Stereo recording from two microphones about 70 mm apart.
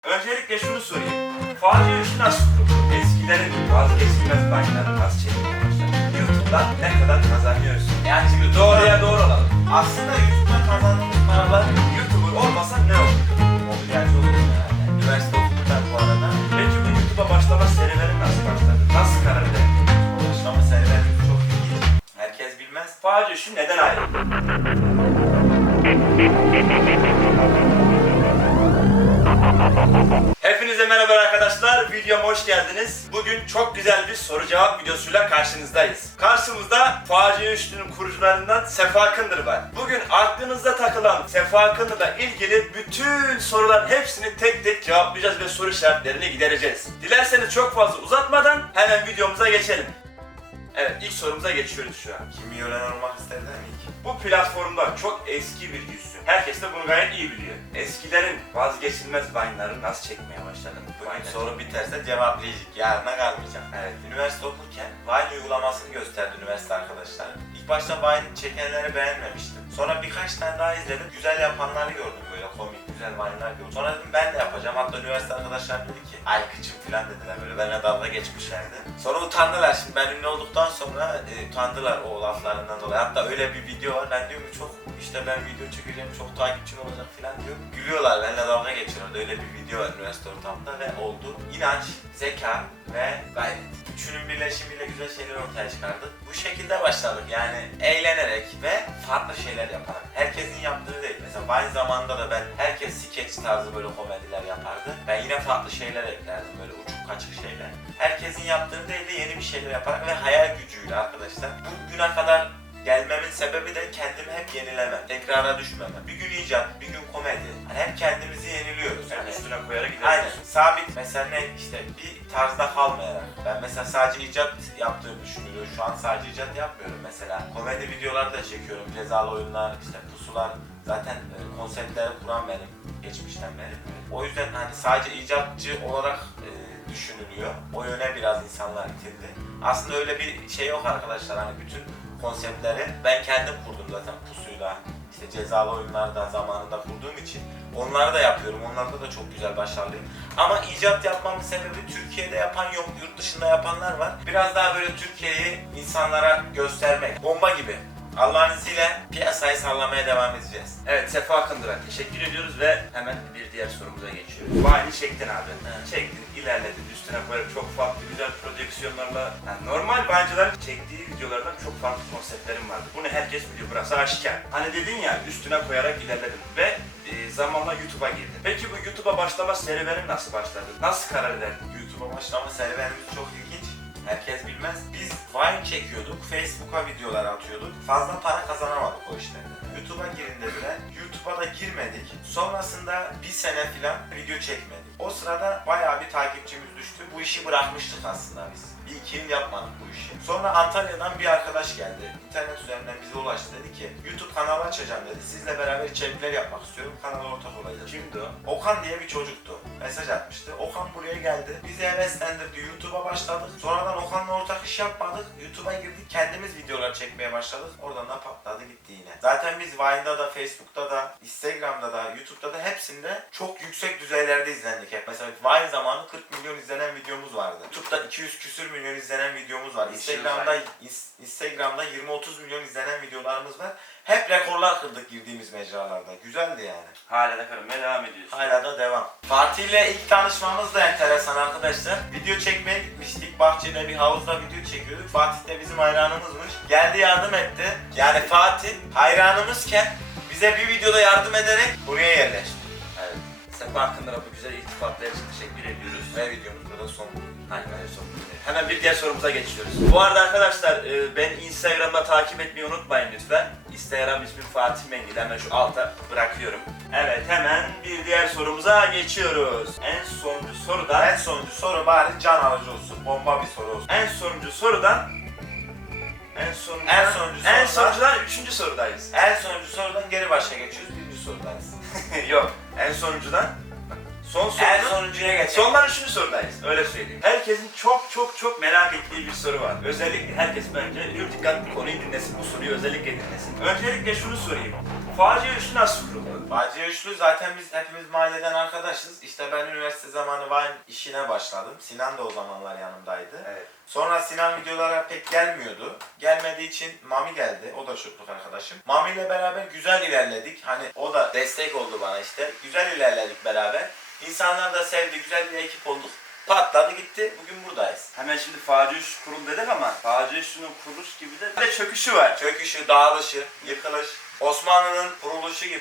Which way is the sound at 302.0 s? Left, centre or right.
Centre.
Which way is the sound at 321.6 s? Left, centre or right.
Centre.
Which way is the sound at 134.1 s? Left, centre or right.
Centre.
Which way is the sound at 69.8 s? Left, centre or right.
Centre.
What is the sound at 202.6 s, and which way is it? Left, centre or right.
Speech, centre.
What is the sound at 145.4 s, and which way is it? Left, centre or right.
Speech, centre.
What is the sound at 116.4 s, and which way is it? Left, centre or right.
Music, centre.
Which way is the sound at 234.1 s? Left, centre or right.
Centre.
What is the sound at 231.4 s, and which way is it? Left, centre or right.
Speech, centre.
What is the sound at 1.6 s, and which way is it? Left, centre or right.
Speech, centre.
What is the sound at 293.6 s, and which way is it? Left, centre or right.
Speech, centre.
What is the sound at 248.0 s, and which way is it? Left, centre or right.
A man's voice, centre.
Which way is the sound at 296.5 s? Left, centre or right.
Centre.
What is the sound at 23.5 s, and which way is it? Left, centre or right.
Speech, centre.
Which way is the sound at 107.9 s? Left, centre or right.
Centre.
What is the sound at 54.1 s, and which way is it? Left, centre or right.
Speech, centre.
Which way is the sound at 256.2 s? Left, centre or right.
Centre.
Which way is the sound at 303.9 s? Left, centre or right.
Centre.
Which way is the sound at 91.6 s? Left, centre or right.
Centre.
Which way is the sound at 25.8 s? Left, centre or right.
Centre.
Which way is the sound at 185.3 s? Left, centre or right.
Centre.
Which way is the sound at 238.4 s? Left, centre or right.
Centre.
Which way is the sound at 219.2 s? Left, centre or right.
Centre.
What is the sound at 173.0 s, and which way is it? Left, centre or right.
Speech, centre.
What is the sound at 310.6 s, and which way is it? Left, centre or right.
Speech, centre.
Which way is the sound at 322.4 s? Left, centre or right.
Centre.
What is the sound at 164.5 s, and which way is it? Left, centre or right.
Speech, centre.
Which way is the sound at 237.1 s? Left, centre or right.
Centre.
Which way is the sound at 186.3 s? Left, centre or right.
Centre.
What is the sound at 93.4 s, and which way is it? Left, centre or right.
Music, centre.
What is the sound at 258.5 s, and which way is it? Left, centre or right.
A man's voice, centre.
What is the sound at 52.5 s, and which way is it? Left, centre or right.
Music, centre.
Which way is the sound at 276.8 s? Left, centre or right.
Centre.